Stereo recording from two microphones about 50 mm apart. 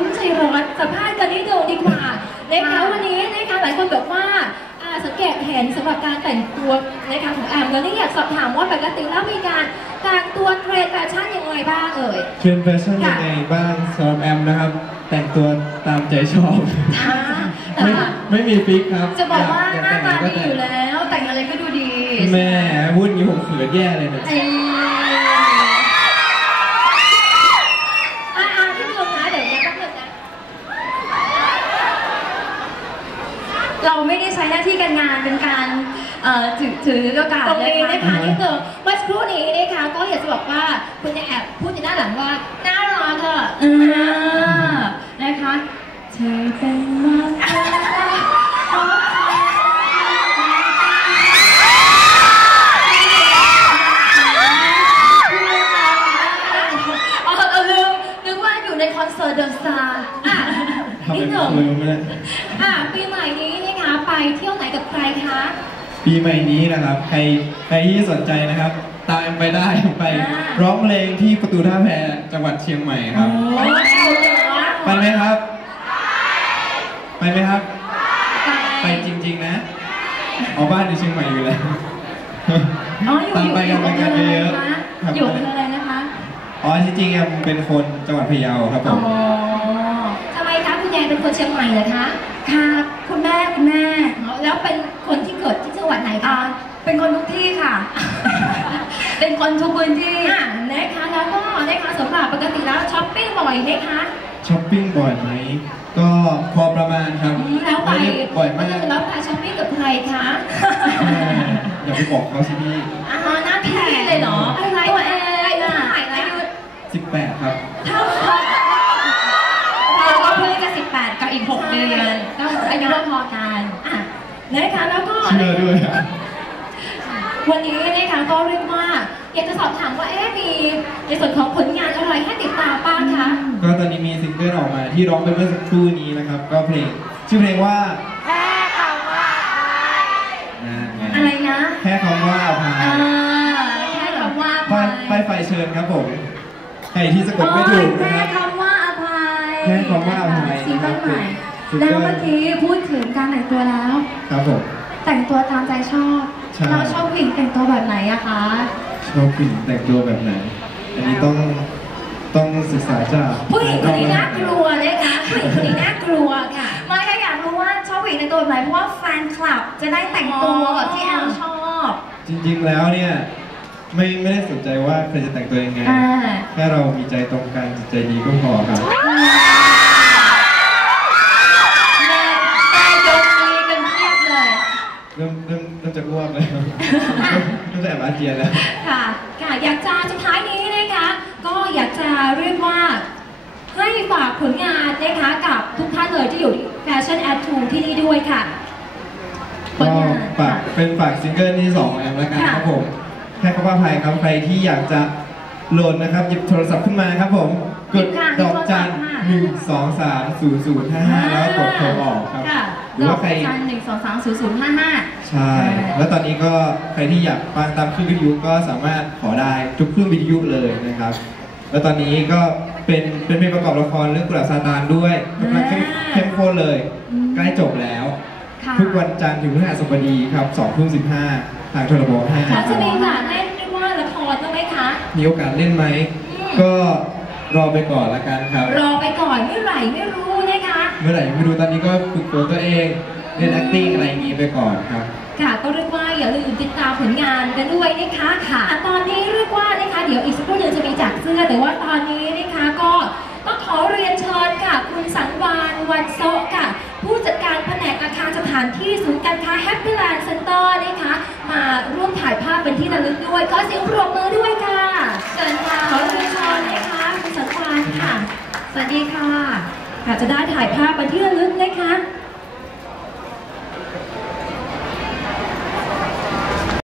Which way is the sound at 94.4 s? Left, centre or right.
Left.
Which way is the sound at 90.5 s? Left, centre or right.
Left.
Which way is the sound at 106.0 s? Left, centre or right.
Left.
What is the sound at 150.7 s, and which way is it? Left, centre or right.
A woman's voice, right.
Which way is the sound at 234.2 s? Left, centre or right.
Left.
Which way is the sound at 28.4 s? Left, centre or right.
Left.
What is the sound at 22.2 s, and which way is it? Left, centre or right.
A woman's voice, left.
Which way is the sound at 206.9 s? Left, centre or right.
Left.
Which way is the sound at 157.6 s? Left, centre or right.
Centre.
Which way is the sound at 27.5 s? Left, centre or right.
Centre.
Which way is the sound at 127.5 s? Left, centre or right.
Left.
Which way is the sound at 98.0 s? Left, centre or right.
Left.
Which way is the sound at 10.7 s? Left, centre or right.
Left.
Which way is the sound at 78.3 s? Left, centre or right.
Centre.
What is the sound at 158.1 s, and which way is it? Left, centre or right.
A woman's voice, left.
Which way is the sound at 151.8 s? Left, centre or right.
Right.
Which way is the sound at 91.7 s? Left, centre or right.
Left.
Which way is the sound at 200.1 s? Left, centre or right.
Left.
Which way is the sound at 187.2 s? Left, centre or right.
Left.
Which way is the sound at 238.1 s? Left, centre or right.
Left.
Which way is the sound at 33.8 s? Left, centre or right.
Left.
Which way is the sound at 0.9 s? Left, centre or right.
Left.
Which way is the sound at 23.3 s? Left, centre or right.
Left.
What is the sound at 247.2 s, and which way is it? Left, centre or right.
A woman's voice, left.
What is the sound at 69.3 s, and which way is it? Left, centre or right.
Speech, left.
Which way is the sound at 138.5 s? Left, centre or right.
Centre.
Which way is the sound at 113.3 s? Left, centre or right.
Left.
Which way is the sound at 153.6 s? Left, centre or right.
Centre.